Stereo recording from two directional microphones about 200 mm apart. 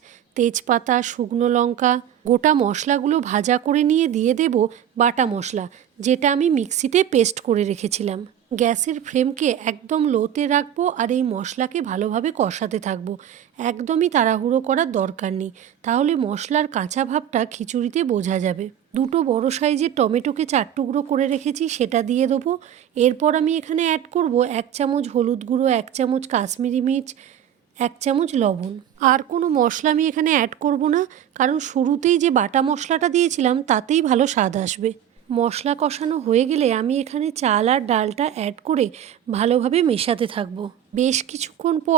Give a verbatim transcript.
তেজপাতা, শুকনো লঙ্কা, গোটা মশলাগুলো ভাজা করে নিয়ে দিয়ে দেব বাটা মশলা, যেটা আমি মিক্সিতে পেস্ট করে রেখেছিলাম। গ্যাসের ফ্লেমকে একদম লোতে রাখবো আর এই মশলাকে ভালোভাবে কষাতে থাকবো। একদমই তাড়াহুড়ো করার দরকার নেই, তাহলে মশলার কাঁচা ভাবটা খিচুড়িতে বোঝা যাবে। দুটো বড় সাইজের টমেটোকে চার টুকরো করে রেখেছি, সেটা দিয়ে দেবো। এরপর আমি এখানে অ্যাড করব এক চামচ হলুদ গুঁড়ো, এক চামচ কাশ্মীরি মির্চ, এক চামচ লবণ। আর কোনো মশলা আমি এখানে অ্যাড করব না, কারণ শুরুতেই যে বাটা মশলাটা দিয়েছিলাম তাতেই ভালো স্বাদ আসবে। মশলা কষানো হয়ে গেলে আমি এখানে চাল আর ডালটা অ্যাড করে ভালোভাবে মেশাতে থাকবো। বেশ কিছুক্ষণ পর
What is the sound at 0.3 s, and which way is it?
Speech, 40° right (ahead or behind).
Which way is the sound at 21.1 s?
35° right (ahead or behind).